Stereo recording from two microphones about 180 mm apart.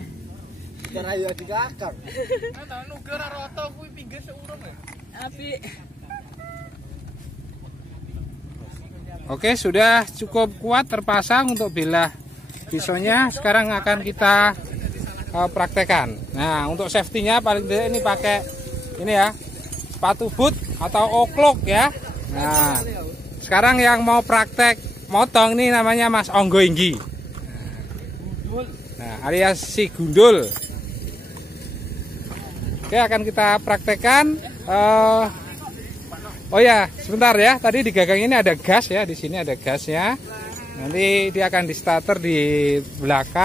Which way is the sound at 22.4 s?
Centre (ahead or behind).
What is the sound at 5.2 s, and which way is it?
Speech, 65° left (ahead or behind).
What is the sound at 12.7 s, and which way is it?
Speech, 15° left (ahead or behind).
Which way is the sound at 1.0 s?
25° right (ahead or behind).